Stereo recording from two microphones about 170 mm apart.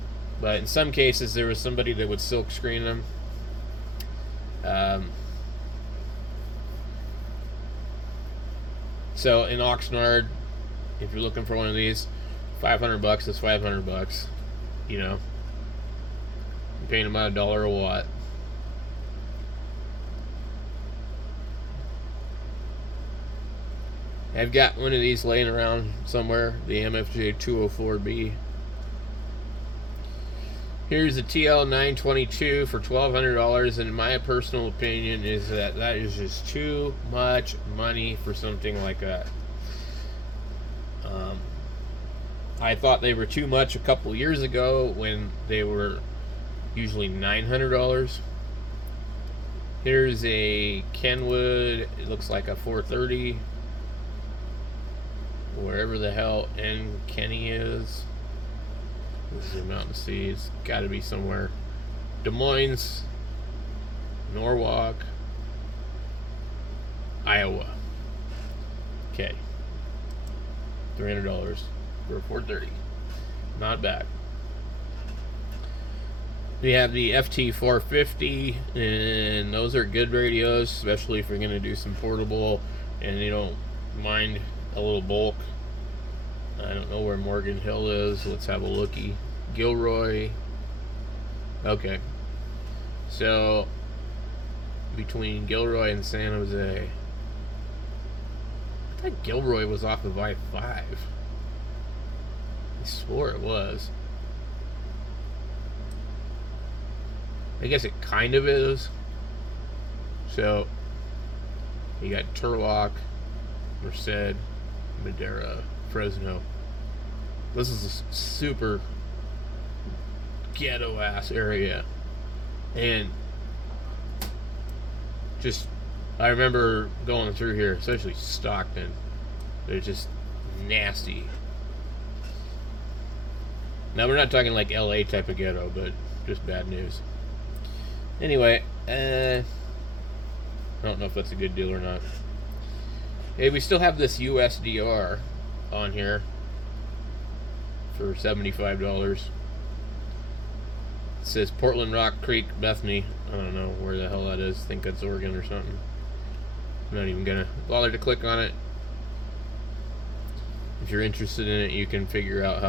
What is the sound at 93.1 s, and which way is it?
Speech, 70° left (ahead or behind).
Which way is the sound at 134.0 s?
70° left (ahead or behind).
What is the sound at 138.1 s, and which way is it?
Speech, 60° left (ahead or behind).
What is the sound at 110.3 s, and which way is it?
Speech, 65° left (ahead or behind).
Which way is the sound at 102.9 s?
65° left (ahead or behind).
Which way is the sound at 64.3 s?
70° left (ahead or behind).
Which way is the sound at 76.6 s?
65° left (ahead or behind).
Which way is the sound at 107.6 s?
70° left (ahead or behind).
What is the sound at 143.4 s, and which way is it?
Speech, 65° left (ahead or behind).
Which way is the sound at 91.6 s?
70° left (ahead or behind).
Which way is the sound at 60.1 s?
70° left (ahead or behind).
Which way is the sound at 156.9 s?
70° left (ahead or behind).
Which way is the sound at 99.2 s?
70° left (ahead or behind).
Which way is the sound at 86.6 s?
60° left (ahead or behind).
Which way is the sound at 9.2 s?
60° left (ahead or behind).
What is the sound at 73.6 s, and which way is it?
Speech, 60° left (ahead or behind).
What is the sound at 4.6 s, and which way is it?
Speech, 65° left (ahead or behind).